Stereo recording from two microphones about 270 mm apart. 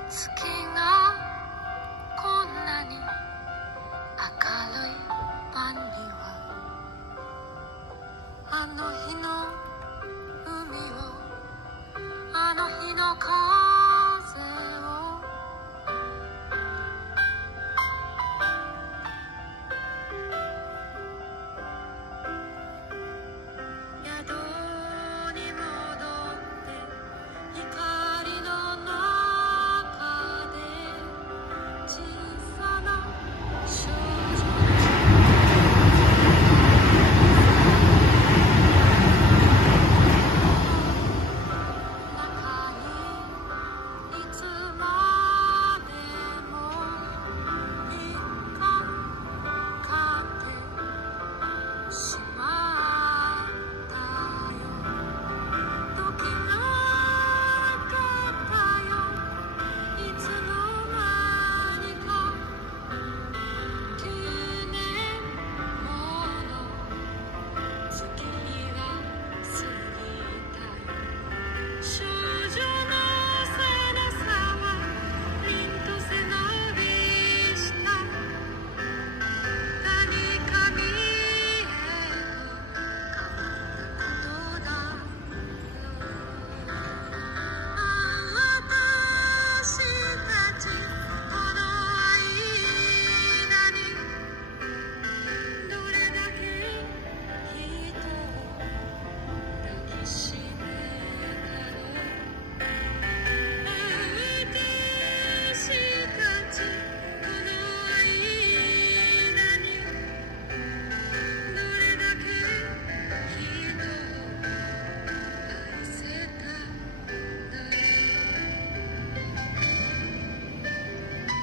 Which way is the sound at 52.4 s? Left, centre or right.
Right.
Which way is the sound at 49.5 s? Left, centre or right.
Right.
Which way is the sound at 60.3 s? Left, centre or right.
Right.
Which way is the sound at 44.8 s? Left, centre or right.
Centre.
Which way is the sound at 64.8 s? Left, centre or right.
Right.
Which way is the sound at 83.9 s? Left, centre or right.
Centre.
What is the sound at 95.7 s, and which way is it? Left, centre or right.
Music, right.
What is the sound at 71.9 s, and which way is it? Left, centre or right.
Music, right.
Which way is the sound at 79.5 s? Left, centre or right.
Right.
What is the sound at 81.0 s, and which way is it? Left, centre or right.
Music, right.